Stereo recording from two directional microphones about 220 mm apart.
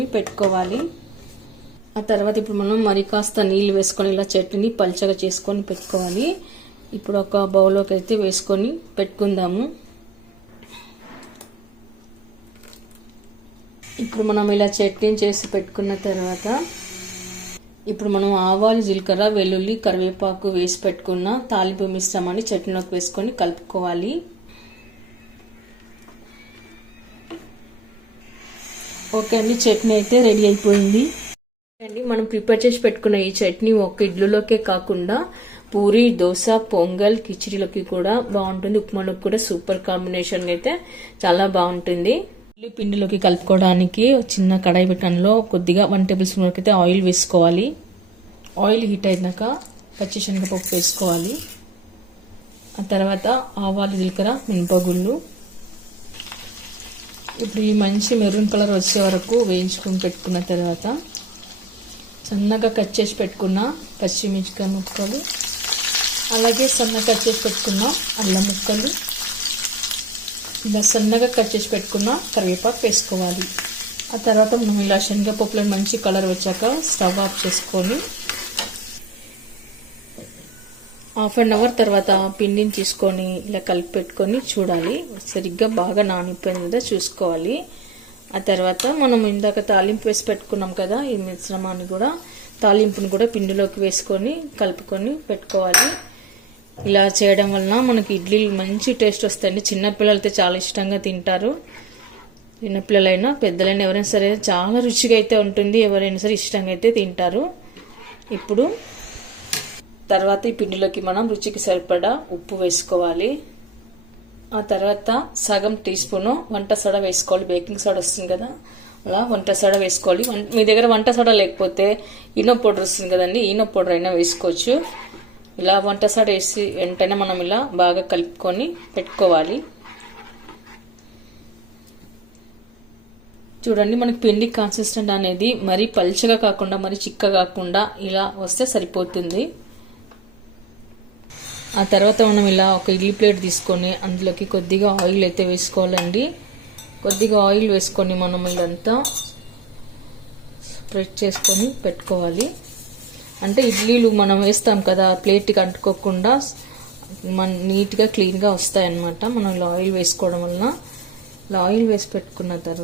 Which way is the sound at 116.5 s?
25° right (ahead or behind).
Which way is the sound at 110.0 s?
30° right (ahead or behind).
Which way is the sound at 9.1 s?
30° right (ahead or behind).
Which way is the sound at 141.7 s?
45° right (ahead or behind).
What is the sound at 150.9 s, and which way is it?
A woman's voice, 45° right (ahead or behind).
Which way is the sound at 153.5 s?
45° right (ahead or behind).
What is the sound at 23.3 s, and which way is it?
Speech, 25° right (ahead or behind).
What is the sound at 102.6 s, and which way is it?
Speech, 40° right (ahead or behind).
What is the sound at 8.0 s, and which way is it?
A woman's voice, 30° right (ahead or behind).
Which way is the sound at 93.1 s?
40° right (ahead or behind).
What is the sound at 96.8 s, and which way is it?
Speech, 40° right (ahead or behind).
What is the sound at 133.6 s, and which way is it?
A woman's voice, 30° right (ahead or behind).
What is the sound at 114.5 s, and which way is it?
A woman's voice, 30° right (ahead or behind).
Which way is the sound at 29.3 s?
25° right (ahead or behind).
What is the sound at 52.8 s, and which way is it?
Speech, 30° right (ahead or behind).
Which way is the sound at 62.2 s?
35° right (ahead or behind).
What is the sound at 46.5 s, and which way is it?
Speech, 35° right (ahead or behind).